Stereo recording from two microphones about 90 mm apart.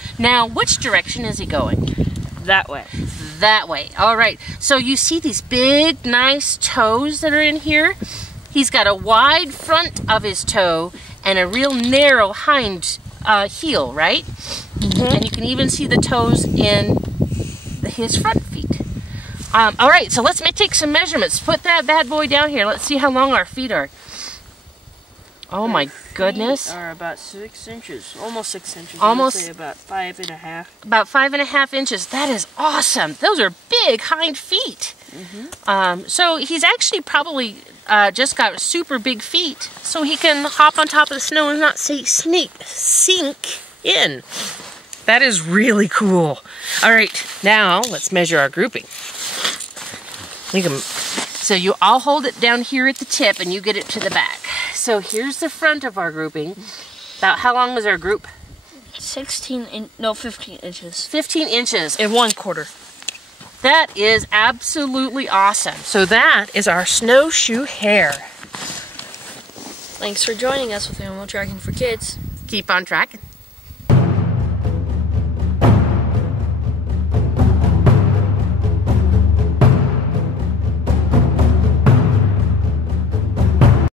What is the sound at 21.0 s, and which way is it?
Speech, 10° right (ahead or behind).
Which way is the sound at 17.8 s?
15° right (ahead or behind).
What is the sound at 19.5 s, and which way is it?
Speech, 15° right (ahead or behind).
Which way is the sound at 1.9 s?
10° left (ahead or behind).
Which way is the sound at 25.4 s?
10° right (ahead or behind).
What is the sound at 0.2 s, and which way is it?
Speech, 10° right (ahead or behind).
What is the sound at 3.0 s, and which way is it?
Speech, 10° right (ahead or behind).